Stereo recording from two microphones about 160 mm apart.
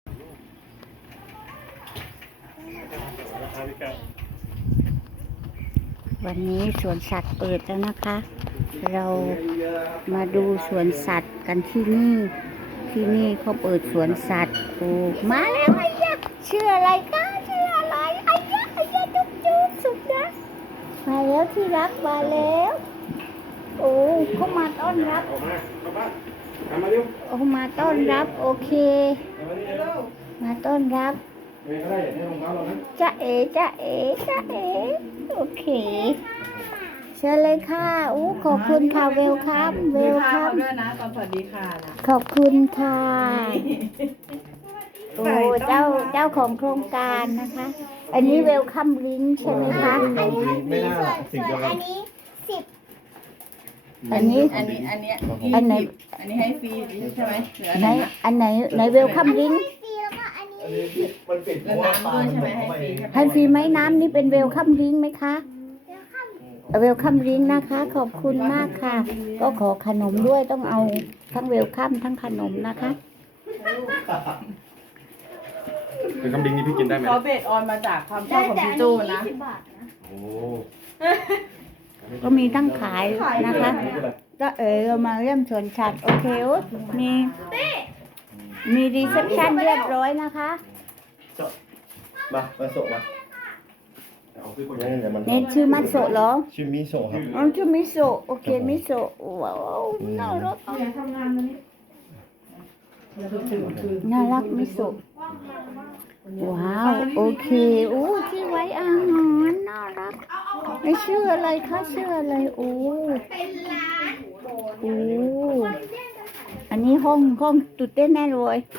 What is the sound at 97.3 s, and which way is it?
Speech, 10° right (ahead or behind).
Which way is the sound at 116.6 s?
5° right (ahead or behind).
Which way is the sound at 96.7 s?
65° right (ahead or behind).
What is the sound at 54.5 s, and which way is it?
A woman's voice, 60° right (ahead or behind).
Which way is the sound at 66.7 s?
15° right (ahead or behind).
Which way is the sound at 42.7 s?
25° right (ahead or behind).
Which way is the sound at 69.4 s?
25° right (ahead or behind).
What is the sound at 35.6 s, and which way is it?
A child's voice, 45° right (ahead or behind).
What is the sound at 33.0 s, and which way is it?
A child's voice, 5° right (ahead or behind).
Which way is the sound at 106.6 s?
10° right (ahead or behind).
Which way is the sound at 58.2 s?
15° right (ahead or behind).